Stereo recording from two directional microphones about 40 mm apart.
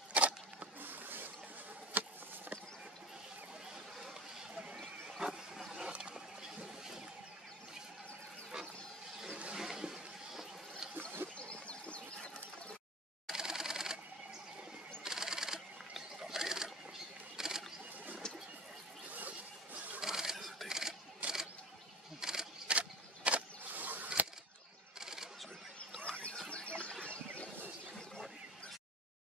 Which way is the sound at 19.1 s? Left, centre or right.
Right.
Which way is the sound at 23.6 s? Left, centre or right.
Right.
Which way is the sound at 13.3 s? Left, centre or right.
Centre.